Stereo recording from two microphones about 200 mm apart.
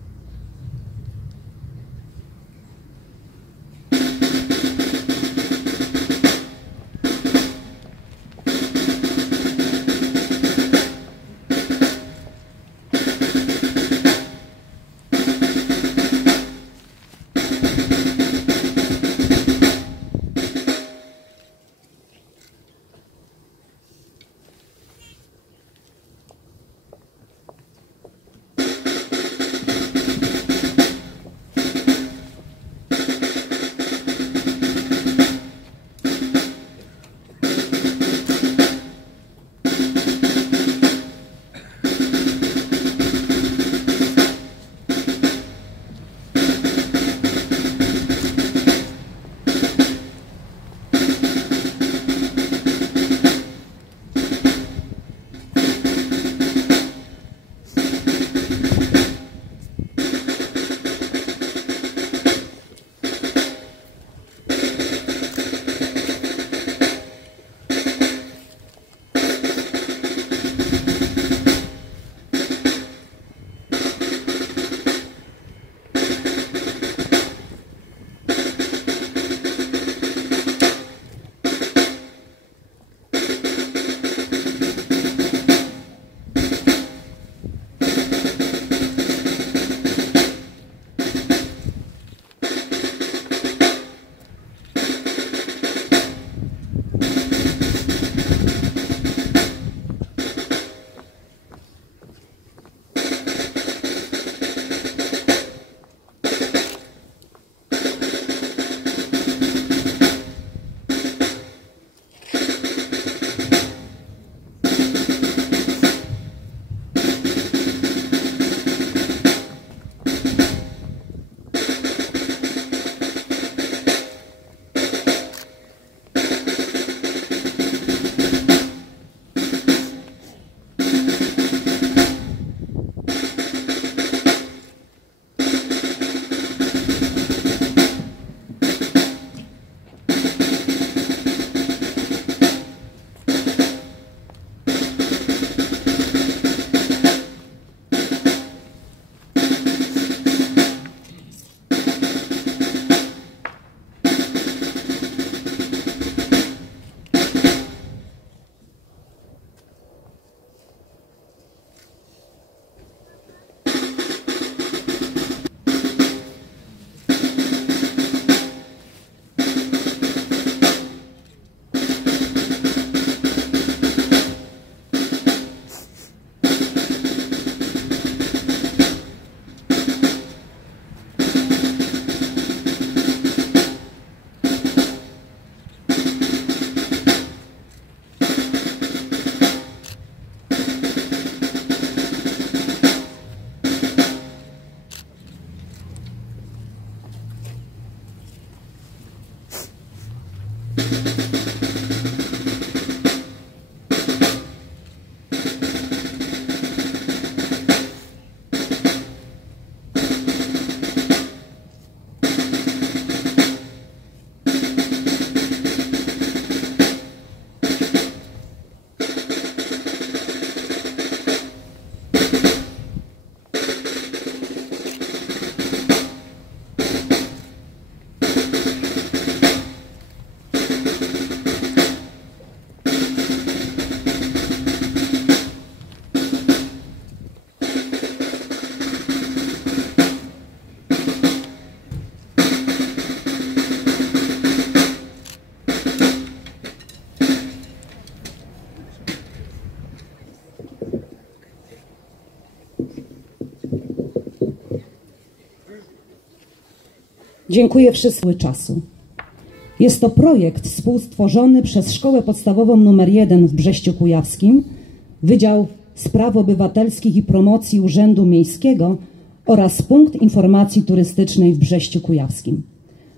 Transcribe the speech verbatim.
Dziękuję wszystkim czasu. Jest to projekt współstworzony przez Szkołę Podstawową numer jeden w Brześciu Kujawskim, Wydział Spraw Obywatelskich i Promocji Urzędu Miejskiego oraz Punkt Informacji Turystycznej w Brześciu Kujawskim.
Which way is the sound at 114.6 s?
60° right (ahead or behind).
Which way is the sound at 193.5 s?
60° right (ahead or behind).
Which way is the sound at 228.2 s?
60° right (ahead or behind).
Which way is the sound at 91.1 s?
60° right (ahead or behind).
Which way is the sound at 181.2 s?
60° right (ahead or behind).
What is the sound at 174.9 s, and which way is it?
Drum, 60° right (ahead or behind).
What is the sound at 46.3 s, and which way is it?
Drum, 60° right (ahead or behind).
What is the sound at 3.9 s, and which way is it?
Music, 60° right (ahead or behind).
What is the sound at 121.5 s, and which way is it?
Drum, 60° right (ahead or behind).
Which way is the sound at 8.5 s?
60° right (ahead or behind).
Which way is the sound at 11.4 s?
60° right (ahead or behind).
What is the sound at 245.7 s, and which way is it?
Drum, 60° right (ahead or behind).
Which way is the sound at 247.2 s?
60° right (ahead or behind).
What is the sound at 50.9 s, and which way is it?
Drum, 60° right (ahead or behind).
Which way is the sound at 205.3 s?
60° right (ahead or behind).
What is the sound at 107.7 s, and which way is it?
Drum, 60° right (ahead or behind).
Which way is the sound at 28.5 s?
60° right (ahead or behind).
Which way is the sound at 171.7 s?
60° right (ahead or behind).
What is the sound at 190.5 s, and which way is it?
Drum roll, 60° right (ahead or behind).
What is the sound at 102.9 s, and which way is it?
Drum, 60° right (ahead or behind).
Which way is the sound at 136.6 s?
60° right (ahead or behind).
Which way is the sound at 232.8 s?
60° right (ahead or behind).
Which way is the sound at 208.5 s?
60° right (ahead or behind).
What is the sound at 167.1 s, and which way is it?
Drum roll, 60° right (ahead or behind).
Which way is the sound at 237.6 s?
60° right (ahead or behind).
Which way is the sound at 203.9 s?
60° right (ahead or behind).